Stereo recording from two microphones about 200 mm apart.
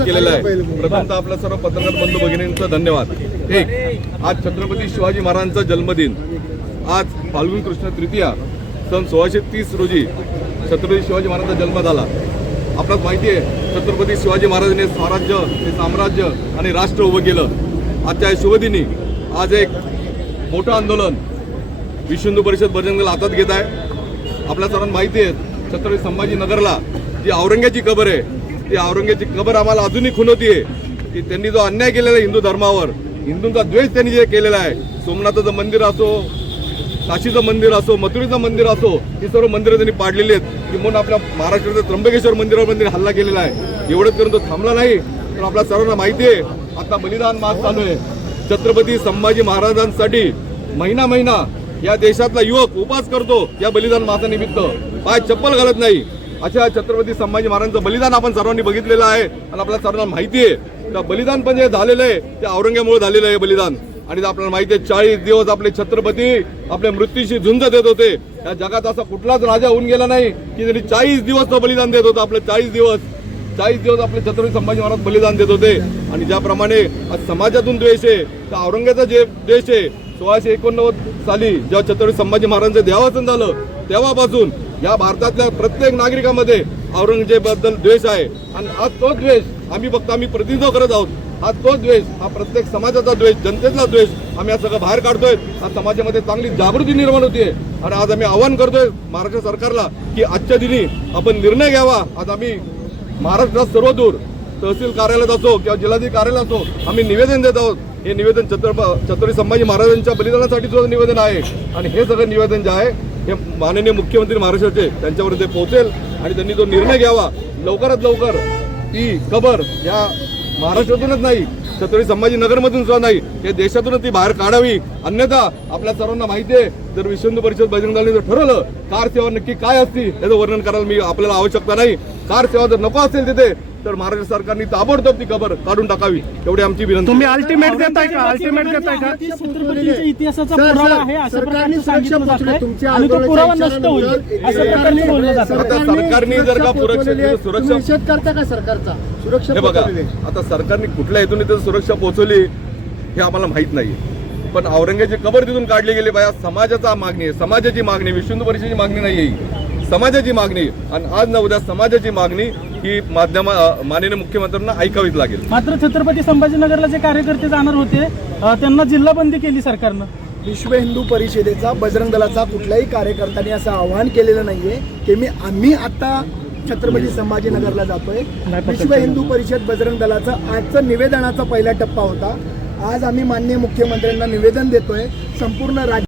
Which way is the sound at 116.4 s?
5° right (ahead or behind).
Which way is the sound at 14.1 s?
Centre (ahead or behind).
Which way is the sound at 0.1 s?
15° left (ahead or behind).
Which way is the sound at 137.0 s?
50° right (ahead or behind).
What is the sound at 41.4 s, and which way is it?
A man's voice, centre (ahead or behind).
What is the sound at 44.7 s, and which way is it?
A man's voice, 5° right (ahead or behind).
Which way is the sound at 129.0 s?
5° right (ahead or behind).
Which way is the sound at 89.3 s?
5° right (ahead or behind).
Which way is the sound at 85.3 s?
Centre (ahead or behind).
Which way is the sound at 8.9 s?
Centre (ahead or behind).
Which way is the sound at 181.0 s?
10° right (ahead or behind).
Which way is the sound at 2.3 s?
5° left (ahead or behind).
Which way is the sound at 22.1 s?
Centre (ahead or behind).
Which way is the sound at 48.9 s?
5° left (ahead or behind).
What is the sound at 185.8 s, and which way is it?
Speech, 5° right (ahead or behind).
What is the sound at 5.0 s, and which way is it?
Speech, centre (ahead or behind).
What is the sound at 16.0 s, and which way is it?
Speech, centre (ahead or behind).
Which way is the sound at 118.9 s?
5° right (ahead or behind).